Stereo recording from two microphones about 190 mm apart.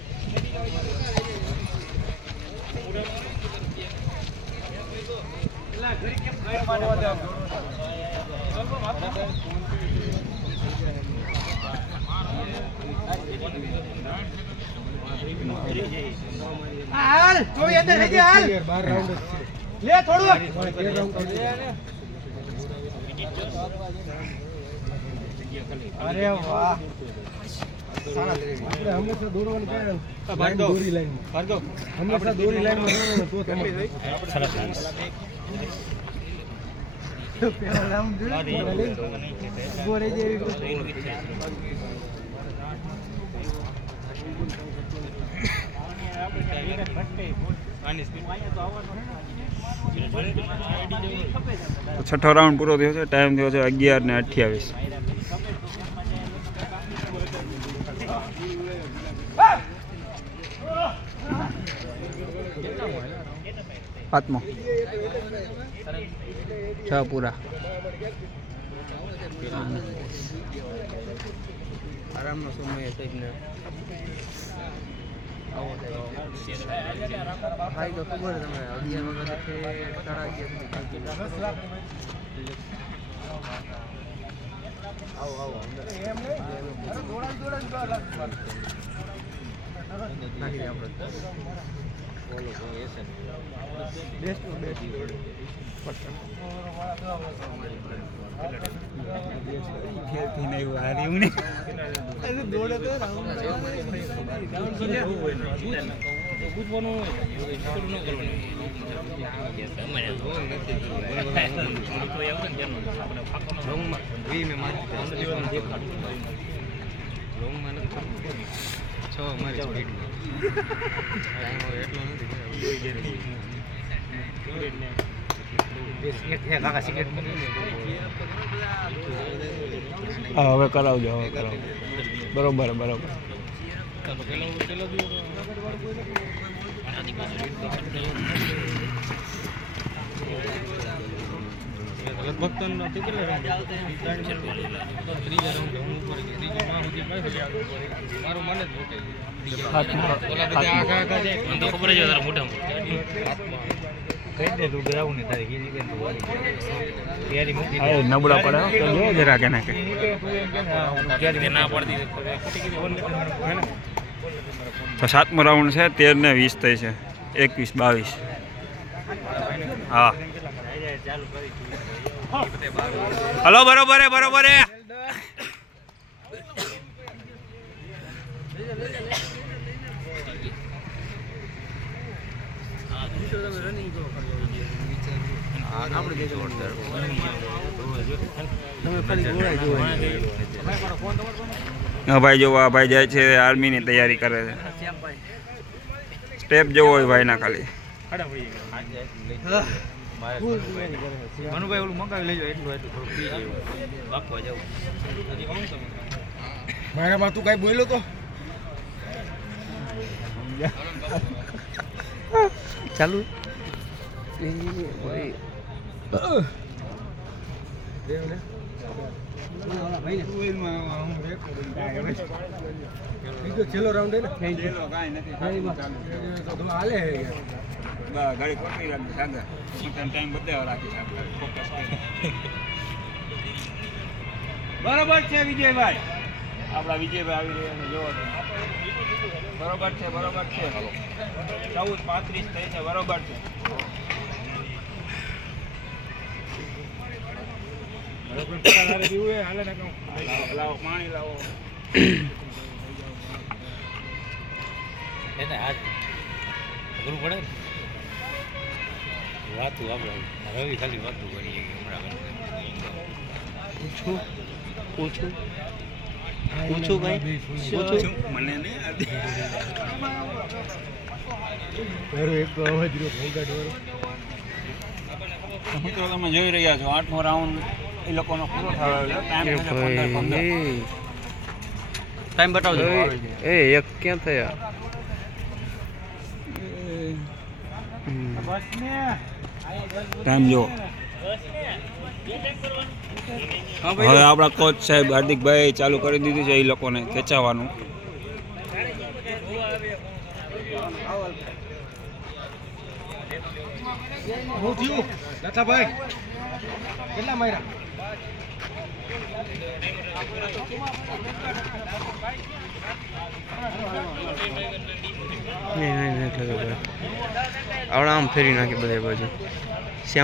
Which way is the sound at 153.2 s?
45° left (ahead or behind).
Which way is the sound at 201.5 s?
20° right (ahead or behind).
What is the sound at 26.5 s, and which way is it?
A man's voice, 35° right (ahead or behind).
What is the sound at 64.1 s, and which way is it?
Speech, 15° right (ahead or behind).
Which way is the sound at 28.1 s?
45° right (ahead or behind).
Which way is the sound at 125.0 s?
30° left (ahead or behind).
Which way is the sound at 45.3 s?
55° right (ahead or behind).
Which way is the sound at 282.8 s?
10° right (ahead or behind).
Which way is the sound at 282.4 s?
25° right (ahead or behind).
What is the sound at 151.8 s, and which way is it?
A man's voice, 40° right (ahead or behind).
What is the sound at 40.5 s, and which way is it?
A man's voice, 55° right (ahead or behind).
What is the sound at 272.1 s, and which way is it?
Speech, 10° right (ahead or behind).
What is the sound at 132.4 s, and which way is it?
A man's voice, 30° left (ahead or behind).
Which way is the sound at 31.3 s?
45° right (ahead or behind).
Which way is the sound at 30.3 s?
30° right (ahead or behind).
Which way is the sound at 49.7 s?
45° right (ahead or behind).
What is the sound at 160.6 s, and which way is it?
Speech, 35° right (ahead or behind).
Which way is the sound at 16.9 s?
55° right (ahead or behind).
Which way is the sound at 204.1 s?
45° right (ahead or behind).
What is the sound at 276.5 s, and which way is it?
A man's voice, 35° right (ahead or behind).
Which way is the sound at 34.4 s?
40° left (ahead or behind).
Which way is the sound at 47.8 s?
40° right (ahead or behind).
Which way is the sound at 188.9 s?
45° left (ahead or behind).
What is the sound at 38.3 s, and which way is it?
Speech, 50° right (ahead or behind).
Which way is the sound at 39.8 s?
15° right (ahead or behind).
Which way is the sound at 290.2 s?
45° right (ahead or behind).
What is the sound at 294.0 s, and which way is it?
A man's voice, 45° right (ahead or behind).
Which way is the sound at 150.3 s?
55° right (ahead or behind).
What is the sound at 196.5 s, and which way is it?
Speech, centre (ahead or behind).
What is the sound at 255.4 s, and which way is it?
Speech, 60° right (ahead or behind).